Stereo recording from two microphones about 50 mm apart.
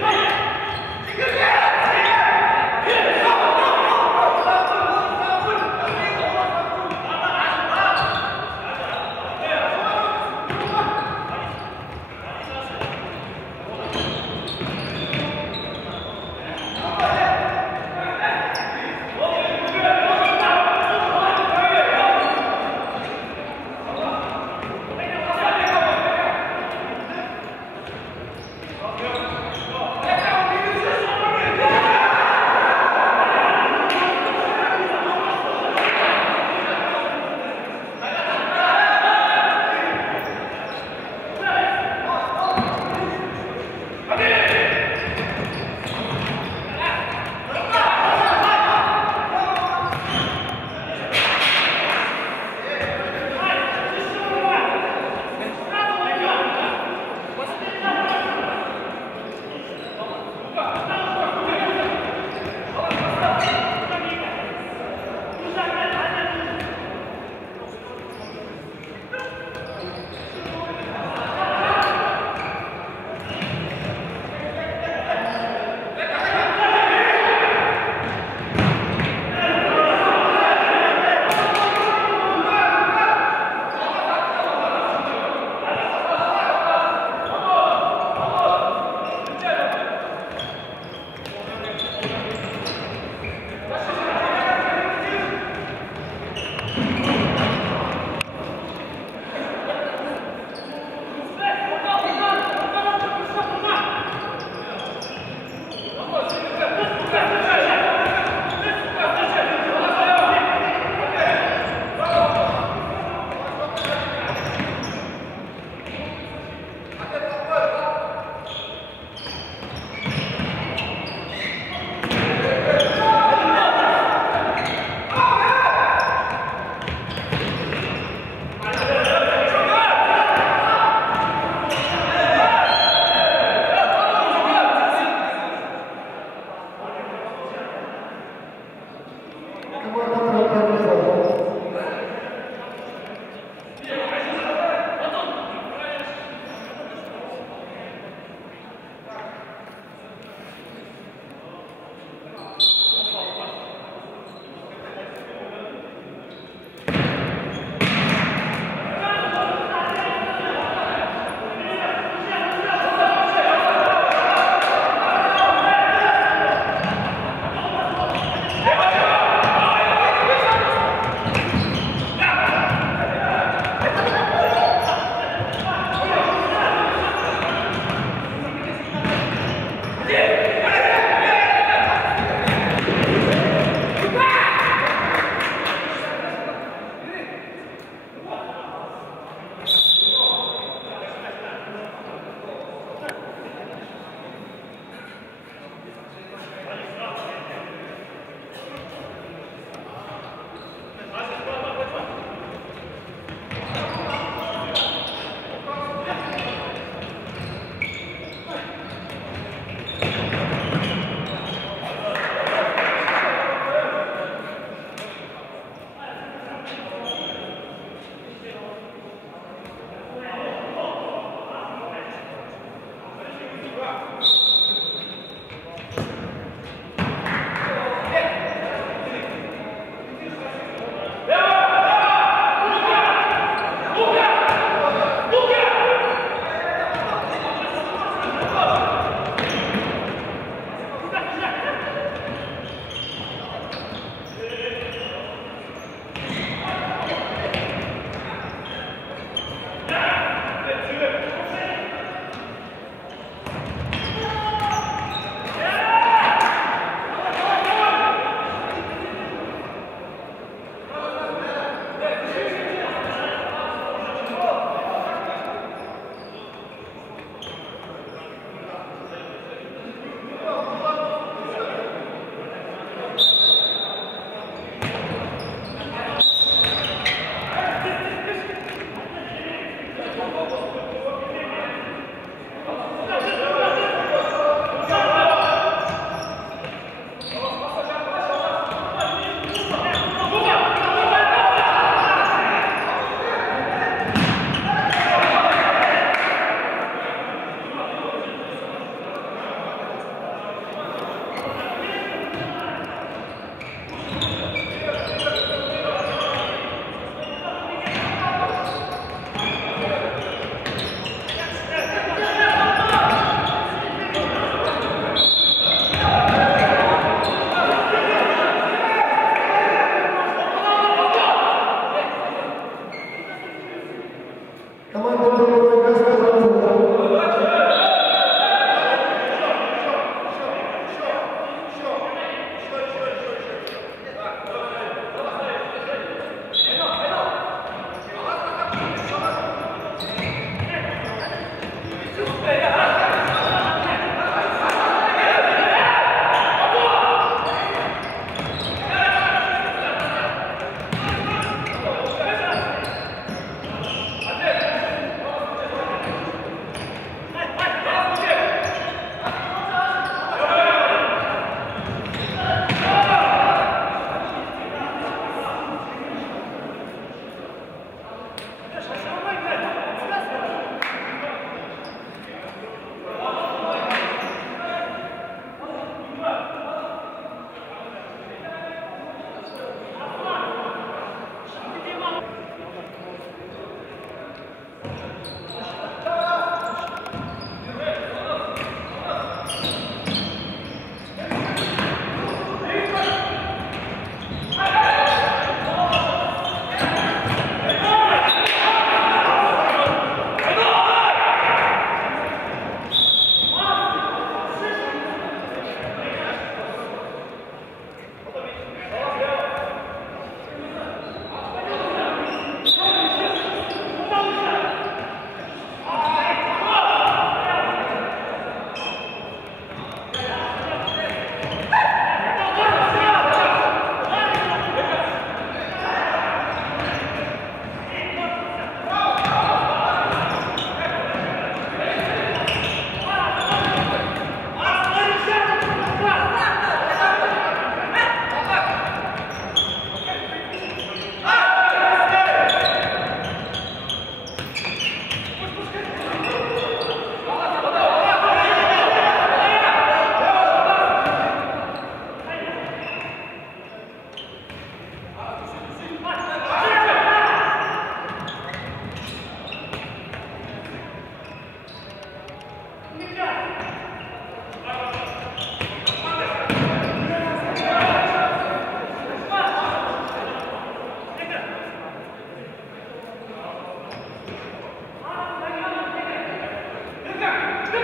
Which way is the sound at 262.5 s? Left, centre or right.
Left.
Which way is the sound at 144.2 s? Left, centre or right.
Left.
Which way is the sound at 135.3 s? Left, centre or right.
Centre.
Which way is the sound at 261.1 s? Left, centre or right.
Left.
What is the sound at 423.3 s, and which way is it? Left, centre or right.
Basketball bounce, right.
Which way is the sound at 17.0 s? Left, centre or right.
Right.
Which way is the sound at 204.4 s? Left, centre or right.
Left.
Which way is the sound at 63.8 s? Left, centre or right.
Right.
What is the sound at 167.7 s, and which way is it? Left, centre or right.
Basketball bounce, right.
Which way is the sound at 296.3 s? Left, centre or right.
Right.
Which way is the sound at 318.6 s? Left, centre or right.
Right.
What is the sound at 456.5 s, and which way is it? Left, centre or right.
Basketball bounce, right.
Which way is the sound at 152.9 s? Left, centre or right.
Left.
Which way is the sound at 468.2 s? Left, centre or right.
Left.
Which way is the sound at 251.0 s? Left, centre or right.
Right.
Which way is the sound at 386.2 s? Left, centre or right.
Left.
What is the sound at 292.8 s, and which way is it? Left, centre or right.
Basketball bounce, left.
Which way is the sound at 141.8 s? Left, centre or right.
Left.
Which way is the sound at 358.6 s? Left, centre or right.
Left.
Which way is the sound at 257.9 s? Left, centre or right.
Left.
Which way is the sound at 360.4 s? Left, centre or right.
Right.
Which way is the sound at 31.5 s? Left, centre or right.
Left.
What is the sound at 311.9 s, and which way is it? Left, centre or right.
Basketball bounce, right.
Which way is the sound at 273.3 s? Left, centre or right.
Left.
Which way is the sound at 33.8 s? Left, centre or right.
Left.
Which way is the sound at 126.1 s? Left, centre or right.
Left.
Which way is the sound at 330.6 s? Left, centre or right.
Right.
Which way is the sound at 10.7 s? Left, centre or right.
Left.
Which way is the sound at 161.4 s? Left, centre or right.
Right.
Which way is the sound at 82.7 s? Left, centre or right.
Left.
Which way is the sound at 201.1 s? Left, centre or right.
Left.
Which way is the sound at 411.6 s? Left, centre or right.
Right.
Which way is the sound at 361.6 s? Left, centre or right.
Right.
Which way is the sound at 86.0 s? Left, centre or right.
Right.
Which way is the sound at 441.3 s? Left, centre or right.
Right.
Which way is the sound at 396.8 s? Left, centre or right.
Left.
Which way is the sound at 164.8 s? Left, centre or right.
Right.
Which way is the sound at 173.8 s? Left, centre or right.
Right.